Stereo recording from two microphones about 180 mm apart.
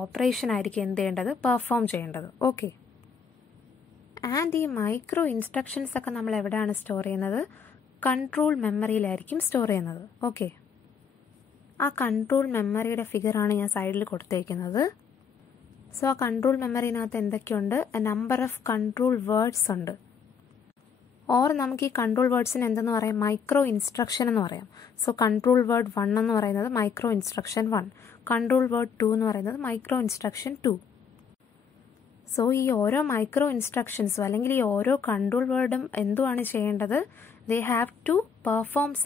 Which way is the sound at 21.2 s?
15° left (ahead or behind).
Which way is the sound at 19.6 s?
15° left (ahead or behind).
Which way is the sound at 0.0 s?
Centre (ahead or behind).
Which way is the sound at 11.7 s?
10° left (ahead or behind).